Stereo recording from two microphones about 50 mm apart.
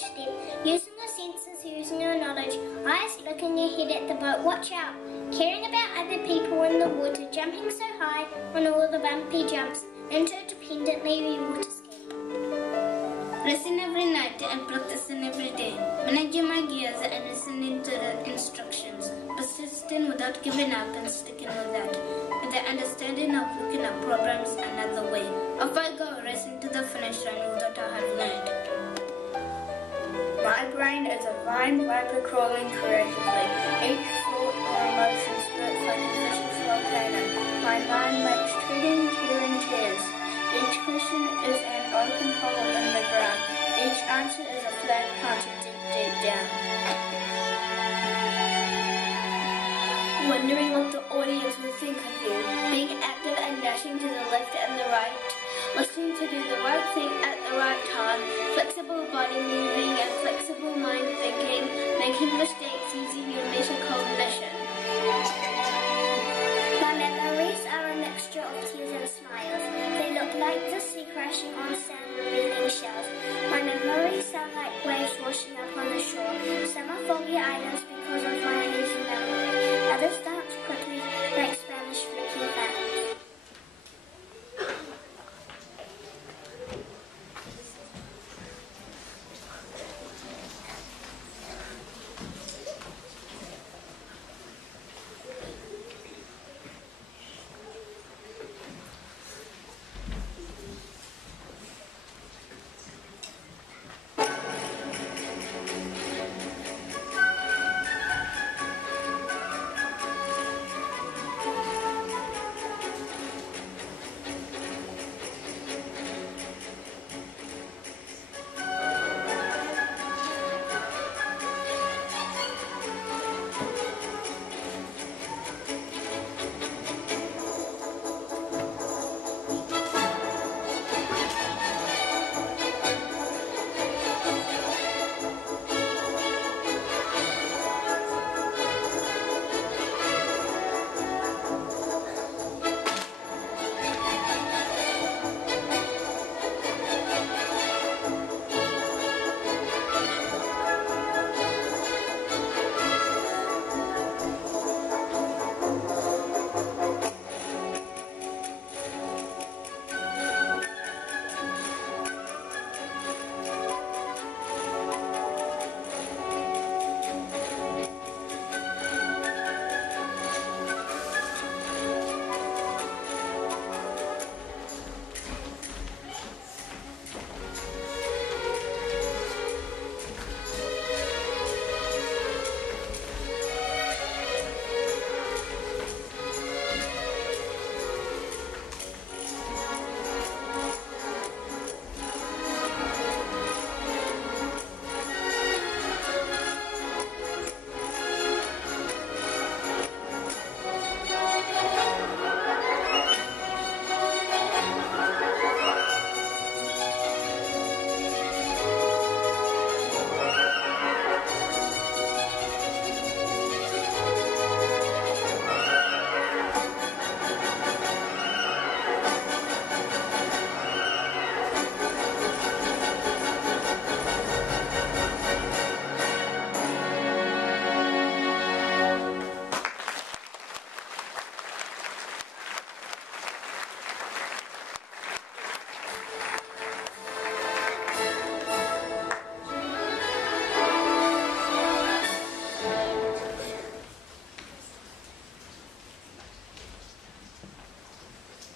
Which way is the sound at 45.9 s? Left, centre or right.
Left.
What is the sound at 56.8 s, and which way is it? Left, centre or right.
Music, left.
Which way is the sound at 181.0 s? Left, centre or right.
Left.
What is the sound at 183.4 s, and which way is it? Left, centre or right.
Music, left.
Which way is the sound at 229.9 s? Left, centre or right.
Right.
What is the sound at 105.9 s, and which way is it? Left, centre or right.
Music, left.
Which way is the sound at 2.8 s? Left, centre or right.
Left.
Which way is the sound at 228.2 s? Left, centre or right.
Left.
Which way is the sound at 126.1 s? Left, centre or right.
Left.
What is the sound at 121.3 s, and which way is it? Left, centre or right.
Music, left.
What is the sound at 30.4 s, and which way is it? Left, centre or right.
Music, left.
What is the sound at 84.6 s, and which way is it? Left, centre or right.
Chuckle, right.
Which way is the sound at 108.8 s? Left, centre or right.
Left.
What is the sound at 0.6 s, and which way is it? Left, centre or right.
A child's voice, left.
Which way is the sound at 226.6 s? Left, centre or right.
Right.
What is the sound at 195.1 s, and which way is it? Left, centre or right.
Music, left.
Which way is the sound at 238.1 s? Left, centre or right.
Right.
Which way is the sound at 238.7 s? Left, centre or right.
Left.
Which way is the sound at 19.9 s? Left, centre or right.
Left.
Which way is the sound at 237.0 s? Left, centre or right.
Right.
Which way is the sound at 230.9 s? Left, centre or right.
Left.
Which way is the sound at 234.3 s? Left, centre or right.
Left.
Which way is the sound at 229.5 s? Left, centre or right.
Right.